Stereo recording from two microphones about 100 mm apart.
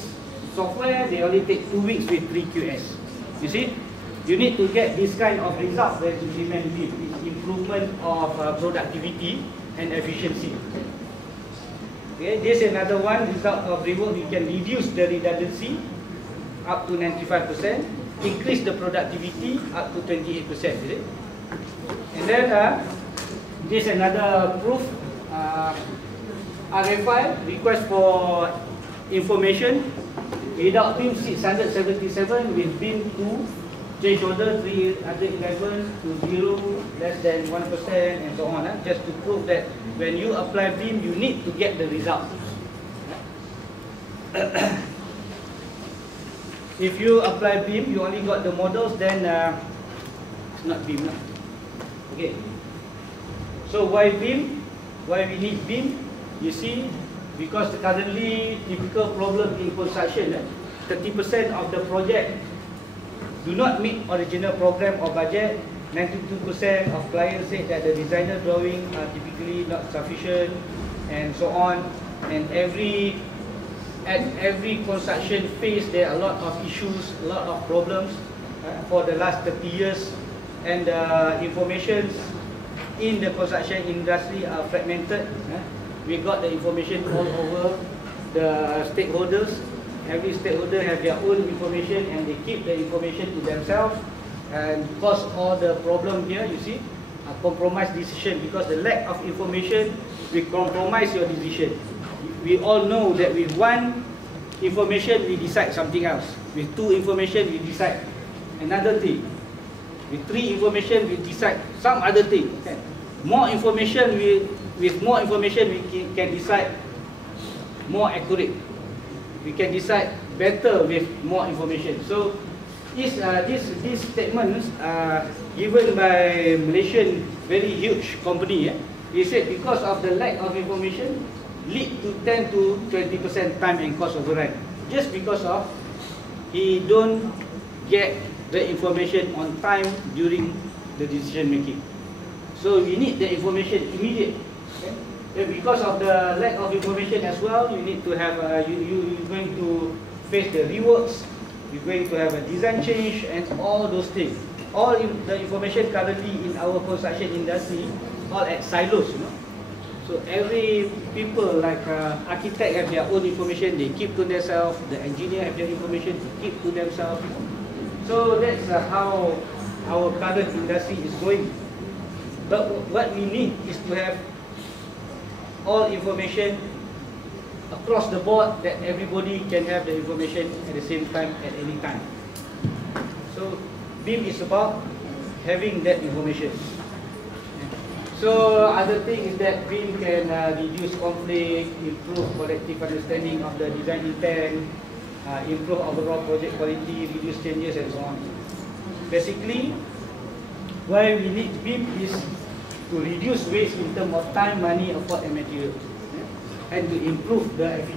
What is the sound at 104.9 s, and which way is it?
A man's voice, centre (ahead or behind).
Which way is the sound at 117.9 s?
5° left (ahead or behind).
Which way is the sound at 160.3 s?
15° right (ahead or behind).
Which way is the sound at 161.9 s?
5° right (ahead or behind).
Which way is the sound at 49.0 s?
10° right (ahead or behind).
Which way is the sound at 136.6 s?
5° left (ahead or behind).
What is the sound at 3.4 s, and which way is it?
Speech, 15° right (ahead or behind).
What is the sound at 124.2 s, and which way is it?
A man's voice, 15° right (ahead or behind).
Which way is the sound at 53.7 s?
10° right (ahead or behind).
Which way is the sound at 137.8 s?
5° left (ahead or behind).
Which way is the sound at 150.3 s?
10° right (ahead or behind).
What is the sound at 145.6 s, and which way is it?
Speech, 15° right (ahead or behind).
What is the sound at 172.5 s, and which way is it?
Speech, 5° right (ahead or behind).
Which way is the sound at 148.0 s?
15° right (ahead or behind).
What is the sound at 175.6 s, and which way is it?
Speech, 10° right (ahead or behind).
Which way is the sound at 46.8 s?
15° right (ahead or behind).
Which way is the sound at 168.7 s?
10° right (ahead or behind).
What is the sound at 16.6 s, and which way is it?
Speech, 10° right (ahead or behind).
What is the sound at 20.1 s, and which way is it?
Speech, 10° right (ahead or behind).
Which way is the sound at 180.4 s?
15° right (ahead or behind).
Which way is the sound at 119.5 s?
5° left (ahead or behind).